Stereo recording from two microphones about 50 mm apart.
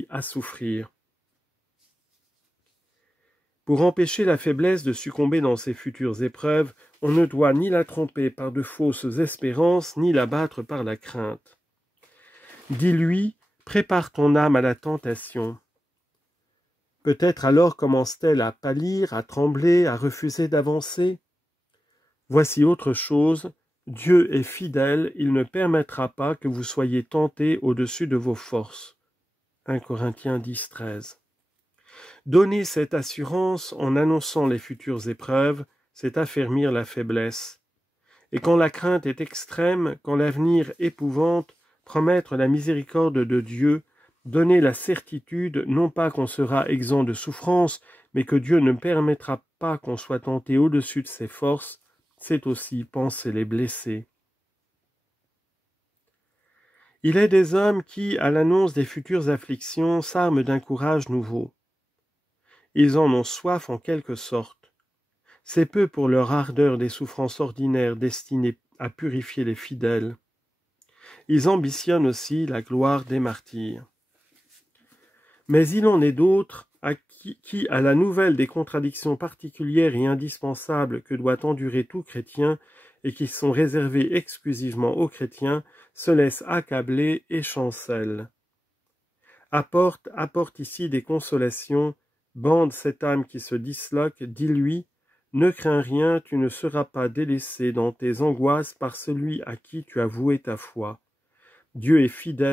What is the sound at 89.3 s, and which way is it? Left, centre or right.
Speech, left.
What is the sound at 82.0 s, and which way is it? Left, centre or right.
Speech, left.